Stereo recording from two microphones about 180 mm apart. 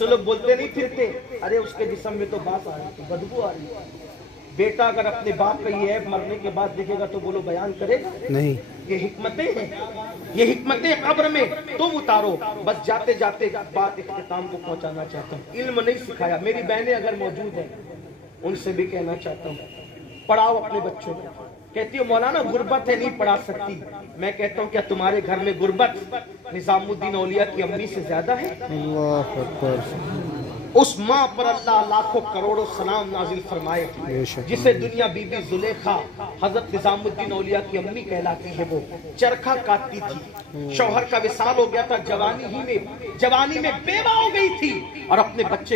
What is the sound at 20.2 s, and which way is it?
Speech, 30° left (ahead or behind).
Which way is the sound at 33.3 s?
40° left (ahead or behind).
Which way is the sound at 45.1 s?
30° left (ahead or behind).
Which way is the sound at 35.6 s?
45° left (ahead or behind).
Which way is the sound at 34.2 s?
30° left (ahead or behind).